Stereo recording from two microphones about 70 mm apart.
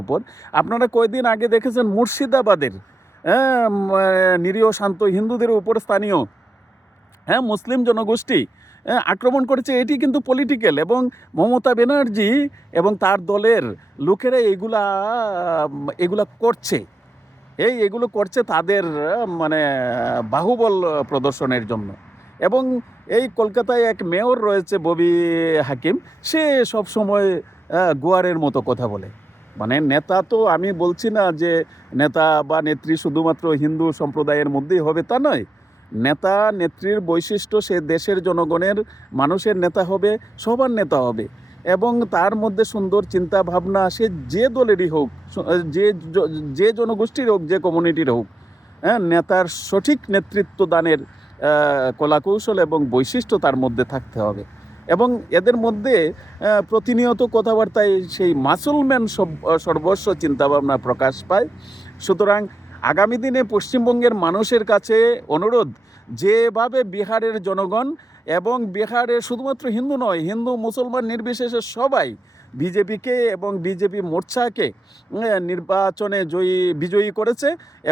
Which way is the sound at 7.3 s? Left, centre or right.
Left.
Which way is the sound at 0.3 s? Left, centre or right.
Left.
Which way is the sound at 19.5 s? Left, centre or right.
Left.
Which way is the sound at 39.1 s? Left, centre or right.
Left.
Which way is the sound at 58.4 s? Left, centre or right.
Left.